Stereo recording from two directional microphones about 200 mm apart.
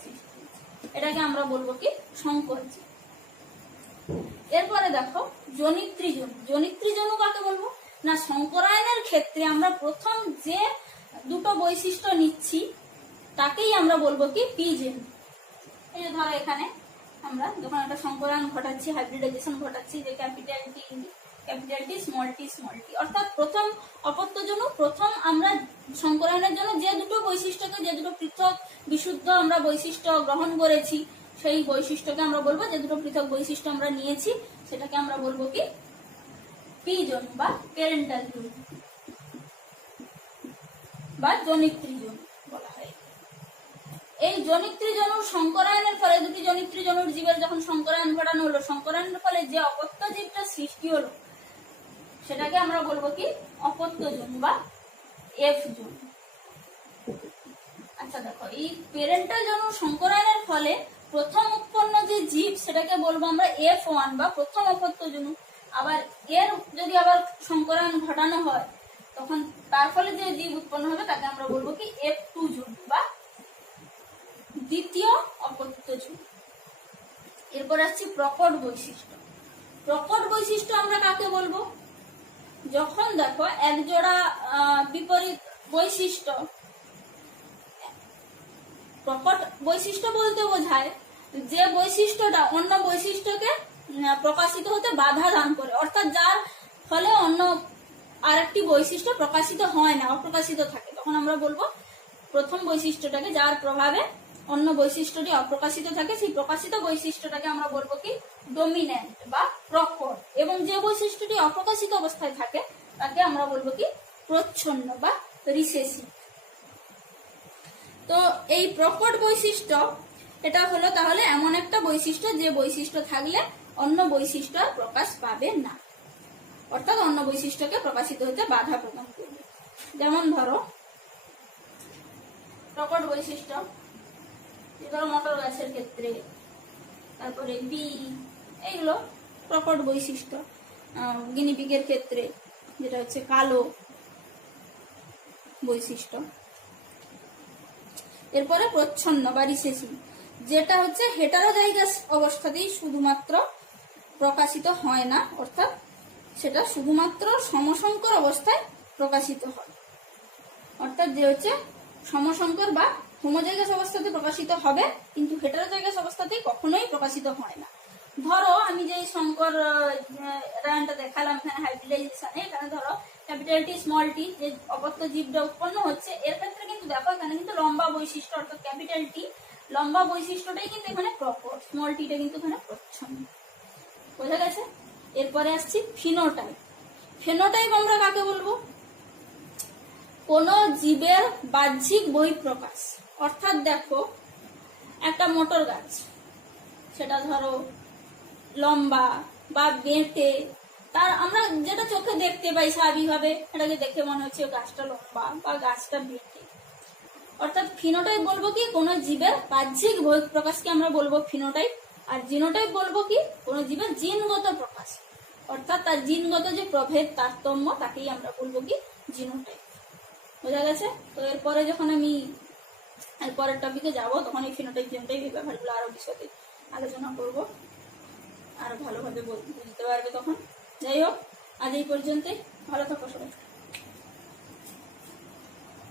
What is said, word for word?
এটাকে আমরা বলবো কি সংকরজি। এরপরে দেখো জনিত্রীজনু। জনিত্রীজনু কাকে বলবো না, সংকরায়নের ক্ষেত্রে আমরা প্রথম যে দুটো বৈশিষ্ট্য নিচ্ছি তাকেই আমরা বলবো কি পিজেনু। এই যে ধরো এখানে আমরা যখন একটা সংকরায়ন ঘটাচ্ছি, হাইব্রিডাইজেশন ঘটাচ্ছি, যে capital T capital T small tea small tea, অর্থাৎ প্রথম অপত্যজনু প্রথম আমরা সংকরায়নের জন্য যে দুটো বৈশিষ্ট্যকে, যে দুটো পৃথক বিশুদ্ধ আমরা বৈশিষ্ট্য গ্রহণ করেছি, সেই বৈশিষ্ট্যকে আমরা বলবো, যে দুটো পৃথক বৈশিষ্ট্য আমরা নিয়েছি সেটাকে আমরা বলবো কি পিজনু বা প্যারেন্টাল জনু বা জনিত্রীজনু বলা হয়। এই জনিত্রীজনুর সংকরায়নের ফলে, দুটি জনিত্রীজনুর জীবের যখন সংকরায়ন ঘটানো হলো, সংকরায়নের ফলে যে অপত্য জীবটা সৃষ্টি হলো সেটাকে আমরা বলবো কি অপত্যজনু বা এফ জনু। আচ্ছা দেখো, এই প্যারেন্টাল জনুর সংকরায়নের ফলে প্রথম উৎপন্ন যে জীব সেটাকে বলবো আমরা এফ ওয়ান বা প্রথম অপত্যজনু। আবার এর যদি আবার সংকরায়ন ঘটানো হয় তখন তার ফলে যে জীব উৎপন্ন হবে তাকে আমরা বলবো কি এফ টু জনু বা দ্বিতীয় অপত্যজনু। এরপর আসছি প্রকট বৈশিষ্ট্য। প্রকট বৈশিষ্ট্য আমরা কাকে বলবো, যখন দেখো একজোড়া বিপরীত বৈশিষ্ট্য, প্রকট বৈশিষ্ট্য বলতে বোঝায় যে বৈশিষ্ট্যটা অন্য বৈশিষ্ট্যকে প্রকাশিত হতে বাধা দান করে, অর্থাৎ যার ফলে অন্য আরেকটি বৈশিষ্ট্য প্রকাশিত হয় না, অপ্রকাশিত থাকে, তখন আমরা বলবো প্রথম বৈশিষ্ট্যটাকে, যার প্রভাবে অন্য বৈশিষ্ট্যটি অপ্রকাশিত থাকে, সেই প্রকাশিত বৈশিষ্ট্যটাকে আমরা বলবো কি ডমিন্যান্ট বা প্রকট, এবং যে বৈশিষ্ট্যটি অপ্রকাশিত অবস্থায় থাকে তাকে আমরা বলবো কি প্রচ্ছন্ন বা রিসেসিভ। তো এই প্রকট বৈশিষ্ট্য এটা হলো তাহলে এমন একটা বৈশিষ্ট্য যে বৈশিষ্ট্য থাকলে অন্য বৈশিষ্ট্য প্রকাশ পাবে না, অর্থাৎ অন্য বৈশিষ্ট্যকে প্রকাশিত হতে বাধা প্রদান করবে। যেমন ধরো প্রকট বৈশিষ্ট্য, ধরো মটর গাছের ক্ষেত্রে, তারপরে বি, এইগুলো প্রকট বৈশিষ্ট্য। গিনিপিগের ক্ষেত্রে যেটা হচ্ছে কালো বৈশিষ্ট্য। এরপরে প্রচ্ছন্ন বা রিসেসিভ, যেটা হচ্ছে হেটারোজাইগাস অবস্থাতেই শুধুমাত্র প্রকাশিত হয় না, অর্থাৎ সেটা শুধুমাত্র সমসংকর অবস্থায় প্রকাশিত হয়, অর্থাৎ যে হচ্ছে সমসংকর বা হোমোজাইগাস অবস্থাতে প্রকাশিত হবে কিন্তু হেটারোজাইগাস অবস্থাতে কখনোই প্রকাশিত হয় না। ধরো আমি যে সংকর রায়নটা দেখালাম এখানে হাইব্রিডাইজেশনে, এখানে ধরো ক্যাপিটাল টি স্মল টি যে অপত্য জীবটা উৎপন্ন হচ্ছে, এর ক্ষেত্রে কিন্তু দেখো এখানে কিন্তু লম্বা বৈশিষ্ট্য, অর্থাৎ ক্যাপিটাল টি লম্বা বৈশিষ্ট্যটাই কিন্তু এখানে প্রকট, স্মল টিটা কিন্তু এখানে প্রচ্ছন্ন। বোঝা গেছে? এরপরে আসছি ফিনোটাইপ। ফিনোটাইপ আমরা কাকে বলবো, কোন জীবের বাহ্যিক বহিঃপ্রকাশ, অর্থাৎ দেখো একটা মটর গাছ, সেটা ধরো লম্বা বা বেঁটে, তার আমরা যেটা চোখে দেখতে পাই স্বাভাবিকভাবে এটাকে দেখে মনে হচ্ছে গাছটা লম্বা বা গাছটা বেঁটে, অর্থাৎ ফিনোটাইপ বলবো কি কোন জীবের বাহ্যিক বহিঃপ্রকাশকে আমরা বলবো ফিনোটাইপ। আর জিনোটাইপ বলবো কি কোন জীবের জিনগত প্রকাশ, অর্থাৎ তার জিনগত যে প্রভেদ তারতম্য তাকেই আমরা বলবো কি জিনোটাইপ। বোঝা গেছে? তো এরপরে যখন আমি এরপরের টপিকে যাবো তখন এই ফিনোটাইপ জিনোটাইপ এই ব্যাপারগুলো আরো বিশদে আলোচনা করব, আরো ভালোভাবে বুঝতে পারবে তখন। যাই হোক, আজ এই পর্যন্তই, ভালো থাকো সবাই।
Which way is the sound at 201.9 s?
30° right (ahead or behind).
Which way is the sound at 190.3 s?
25° right (ahead or behind).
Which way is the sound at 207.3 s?
25° right (ahead or behind).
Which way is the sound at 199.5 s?
30° right (ahead or behind).